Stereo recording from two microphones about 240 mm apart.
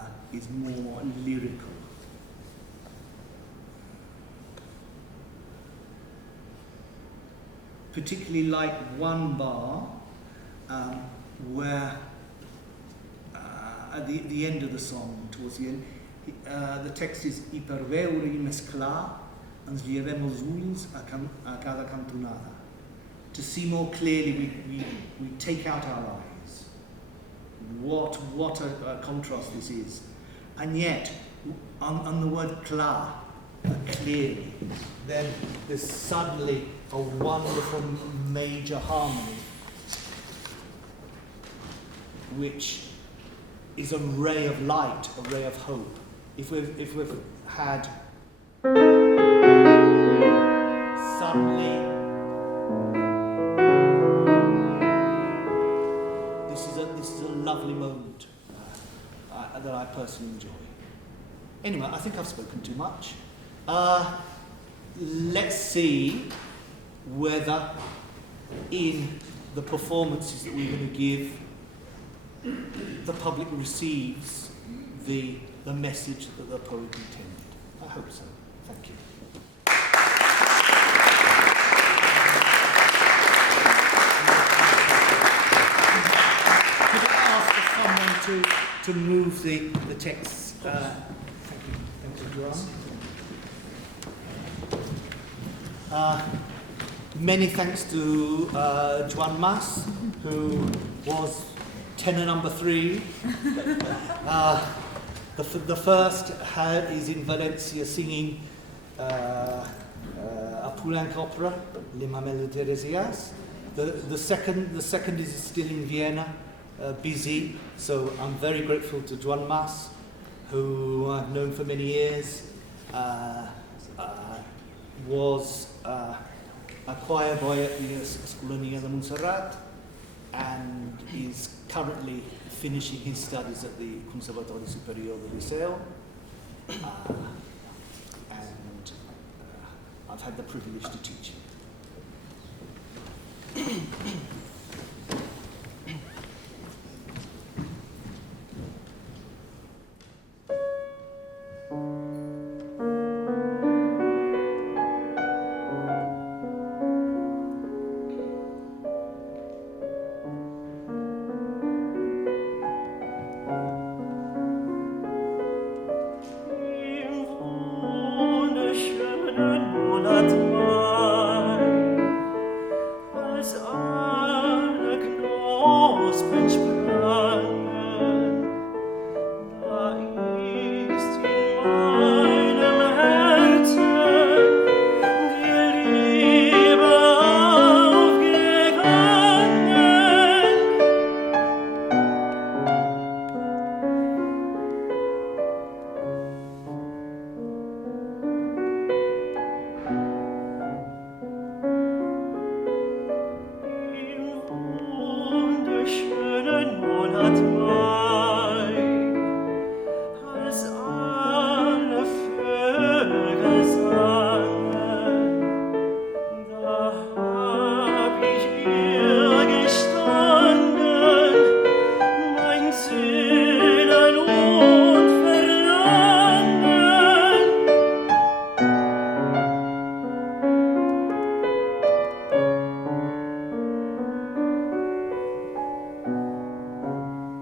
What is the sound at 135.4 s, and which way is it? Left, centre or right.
Speech, right.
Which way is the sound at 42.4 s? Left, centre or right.
Right.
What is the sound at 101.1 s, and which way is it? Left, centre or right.
A man's voice, right.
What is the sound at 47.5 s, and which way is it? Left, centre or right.
Speech, right.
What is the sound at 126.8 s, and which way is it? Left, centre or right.
Speech, right.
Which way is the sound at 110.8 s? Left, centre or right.
Right.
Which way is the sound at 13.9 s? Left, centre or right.
Right.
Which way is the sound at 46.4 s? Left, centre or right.
Right.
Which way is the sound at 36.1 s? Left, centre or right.
Right.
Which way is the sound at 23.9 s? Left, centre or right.
Right.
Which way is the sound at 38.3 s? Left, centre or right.
Centre.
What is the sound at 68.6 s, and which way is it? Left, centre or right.
A man's voice, right.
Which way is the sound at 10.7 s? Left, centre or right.
Right.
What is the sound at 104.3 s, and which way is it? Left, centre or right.
A man's voice, right.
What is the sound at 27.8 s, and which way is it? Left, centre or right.
Speech, right.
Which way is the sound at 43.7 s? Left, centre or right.
Right.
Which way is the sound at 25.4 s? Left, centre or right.
Right.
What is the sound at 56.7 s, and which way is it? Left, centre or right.
Music, right.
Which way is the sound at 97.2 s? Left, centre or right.
Right.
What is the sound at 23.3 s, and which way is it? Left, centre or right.
Speech, right.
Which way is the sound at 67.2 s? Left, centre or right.
Right.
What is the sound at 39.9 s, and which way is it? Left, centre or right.
Clip-clop, centre.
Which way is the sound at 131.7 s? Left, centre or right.
Right.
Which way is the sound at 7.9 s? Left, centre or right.
Right.